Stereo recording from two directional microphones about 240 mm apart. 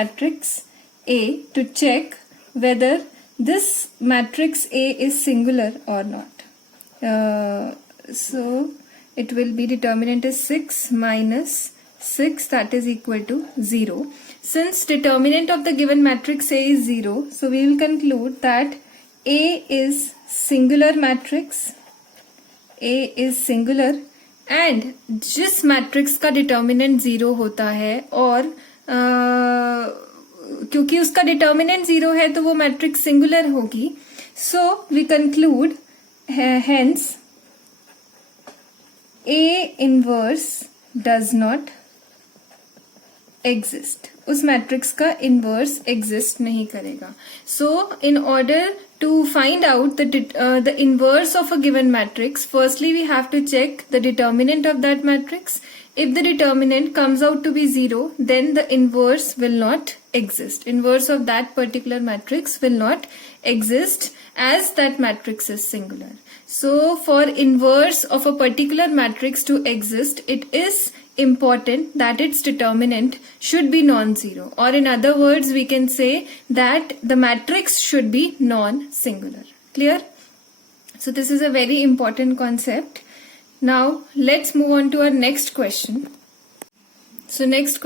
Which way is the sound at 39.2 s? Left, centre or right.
Left.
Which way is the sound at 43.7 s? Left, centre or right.
Left.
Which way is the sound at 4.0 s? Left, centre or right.
Left.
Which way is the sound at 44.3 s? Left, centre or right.
Left.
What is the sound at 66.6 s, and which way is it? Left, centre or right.
A woman's voice, left.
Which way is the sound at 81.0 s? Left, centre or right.
Left.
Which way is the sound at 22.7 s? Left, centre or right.
Left.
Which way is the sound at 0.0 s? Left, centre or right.
Left.